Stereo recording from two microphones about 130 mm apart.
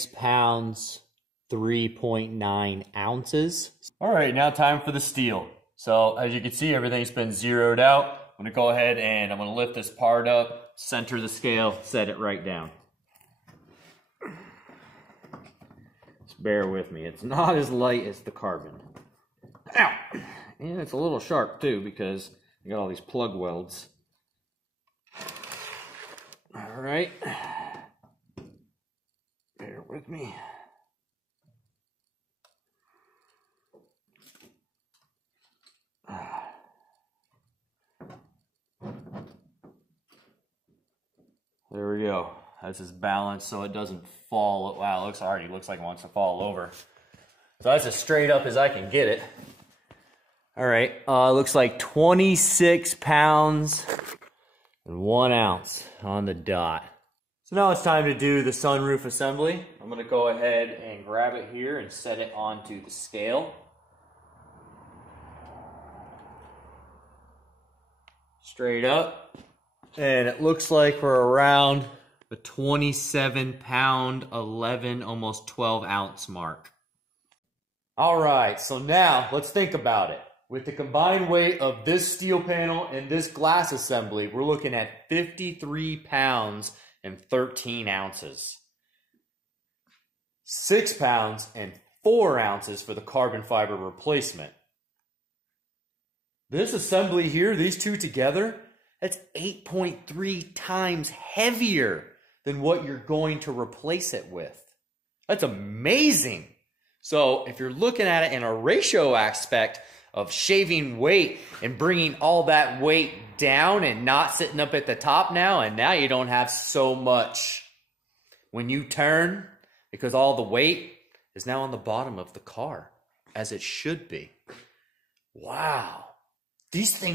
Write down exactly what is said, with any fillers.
pounds, three point nine ounces. All right, now time for the steel. So as you can see, everything's been zeroed out. I'm gonna go ahead and I'm gonna lift this part up, center the scale, set it right down. Just bear with me. It's not as light as the carbon. Ow! And it's a little sharp too because you got all these plug welds. All right. Bear with me. There we go. That's as balanced so it doesn't fall. Wow, it looks already looks like it wants to fall over. So that's as straight up as I can get it. All right, uh, looks like twenty-six pounds and one ounce on the dot. So now it's time to do the sunroof assembly. I'm gonna go ahead and grab it here and set it onto the scale. Straight up. And it looks like we're around the twenty-seven pound, eleven, almost twelve ounce mark. All right, so now let's think about it. With the combined weight of this steel panel and this glass assembly, we're looking at fifty-three pounds and thirteen ounces. six pounds and four ounces for the carbon fiber replacement. This assembly here, these two together, that's eight point three times heavier than what you're going to replace it with. That's amazing. So if you're looking at it in a ratio aspect of shaving weight and bringing all that weight down and not sitting up at the top now, and now you don't have so much when you turn because all the weight is now on the bottom of the car, as it should be. Wow. These things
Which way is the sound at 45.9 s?
35° right (ahead or behind).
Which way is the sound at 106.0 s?
15° right (ahead or behind).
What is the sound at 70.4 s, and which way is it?
Speech, 10° left (ahead or behind).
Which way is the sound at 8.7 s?
5° right (ahead or behind).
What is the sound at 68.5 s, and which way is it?
Speech, 20° right (ahead or behind).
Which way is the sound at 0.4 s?
30° right (ahead or behind).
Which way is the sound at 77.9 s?
20° right (ahead or behind).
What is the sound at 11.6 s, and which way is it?
Speech, 15° left (ahead or behind).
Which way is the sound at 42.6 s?
5° right (ahead or behind).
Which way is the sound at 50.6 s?
Centre (ahead or behind).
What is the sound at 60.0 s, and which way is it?
Speech, 25° right (ahead or behind).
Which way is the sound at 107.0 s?
5° right (ahead or behind).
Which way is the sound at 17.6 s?
Centre (ahead or behind).